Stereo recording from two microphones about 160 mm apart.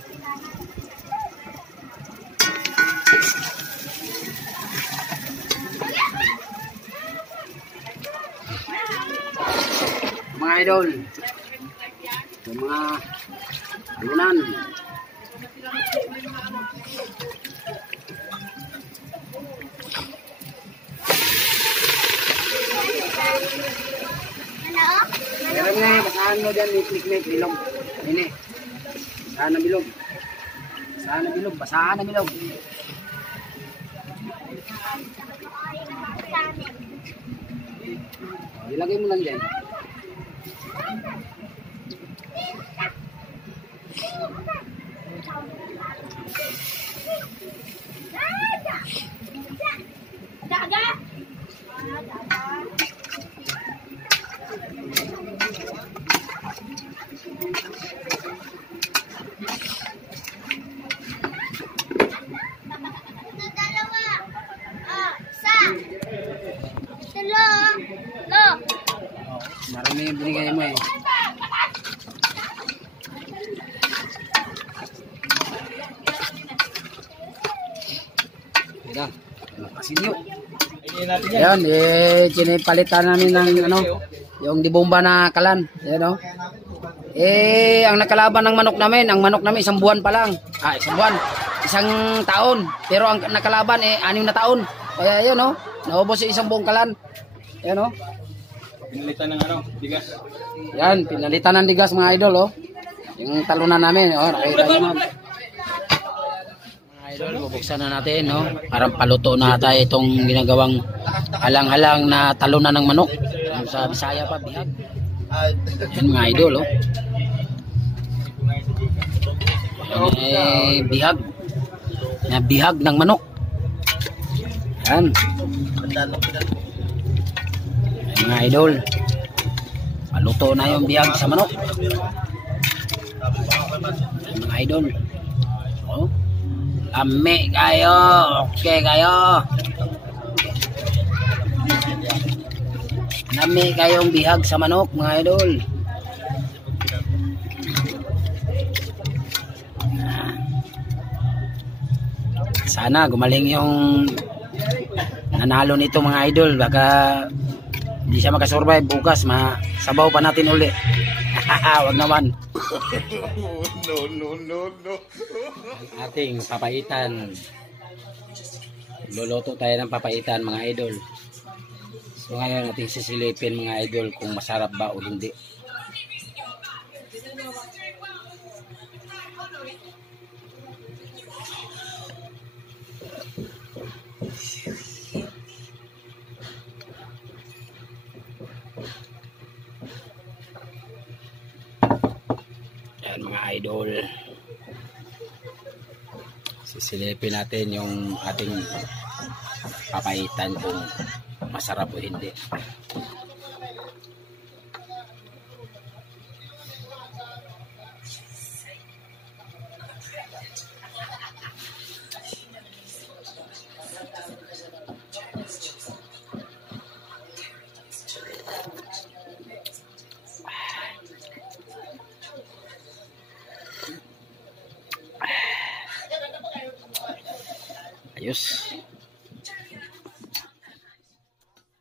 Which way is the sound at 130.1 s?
10° right (ahead or behind).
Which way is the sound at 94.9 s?
20° right (ahead or behind).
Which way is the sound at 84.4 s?
20° right (ahead or behind).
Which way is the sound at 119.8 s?
Centre (ahead or behind).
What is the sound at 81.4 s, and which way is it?
Speech, 20° right (ahead or behind).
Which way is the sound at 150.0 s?
15° right (ahead or behind).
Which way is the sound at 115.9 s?
5° left (ahead or behind).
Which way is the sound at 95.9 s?
10° right (ahead or behind).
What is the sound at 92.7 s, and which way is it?
A man's voice, centre (ahead or behind).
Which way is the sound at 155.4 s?
15° right (ahead or behind).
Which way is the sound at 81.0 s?
35° right (ahead or behind).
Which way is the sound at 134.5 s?
10° right (ahead or behind).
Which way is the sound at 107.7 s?
5° left (ahead or behind).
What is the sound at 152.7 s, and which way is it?
A man's voice, 10° right (ahead or behind).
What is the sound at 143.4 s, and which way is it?
A man's voice, 5° right (ahead or behind).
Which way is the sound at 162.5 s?
Centre (ahead or behind).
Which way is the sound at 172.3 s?
15° right (ahead or behind).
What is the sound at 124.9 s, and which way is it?
Speech, 10° right (ahead or behind).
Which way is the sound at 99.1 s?
30° right (ahead or behind).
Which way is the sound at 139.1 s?
Centre (ahead or behind).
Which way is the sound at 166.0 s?
10° right (ahead or behind).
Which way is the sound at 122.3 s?
5° right (ahead or behind).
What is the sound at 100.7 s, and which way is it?
A man's voice, 10° right (ahead or behind).